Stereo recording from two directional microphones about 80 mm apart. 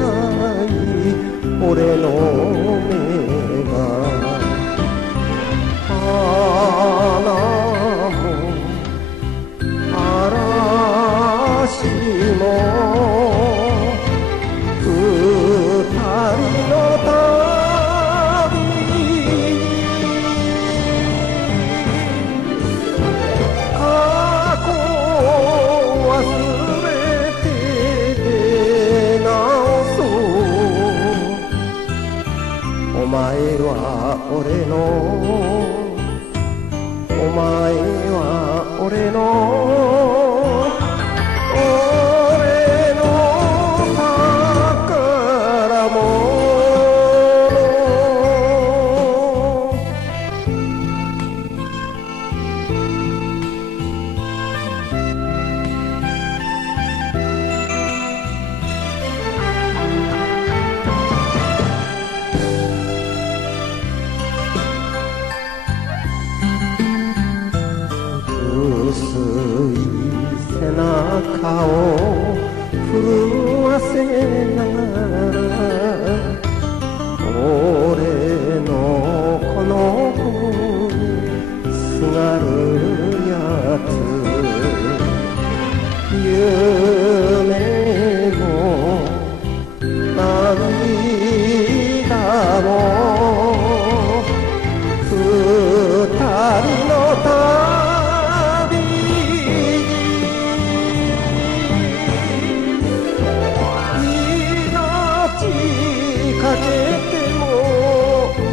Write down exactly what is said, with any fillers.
俺の目が花も嵐も二人の旅過去を忘れて出直そうお前は俺のお前は俺の俺の宝薄い背中を震わせながら俺のこの子にすがるやつ夢も涙も二人の旅命かけても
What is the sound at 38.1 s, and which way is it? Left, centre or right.
Music, centre.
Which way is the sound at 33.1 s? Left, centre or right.
Centre.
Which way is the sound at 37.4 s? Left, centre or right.
Centre.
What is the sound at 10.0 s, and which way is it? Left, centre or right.
Music, left.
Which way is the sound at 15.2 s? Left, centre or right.
Centre.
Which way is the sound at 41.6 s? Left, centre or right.
Centre.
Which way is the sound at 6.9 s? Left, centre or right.
Left.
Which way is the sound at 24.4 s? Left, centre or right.
Centre.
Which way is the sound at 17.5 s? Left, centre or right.
Centre.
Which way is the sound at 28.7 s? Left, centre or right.
Centre.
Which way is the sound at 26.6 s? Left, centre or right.
Left.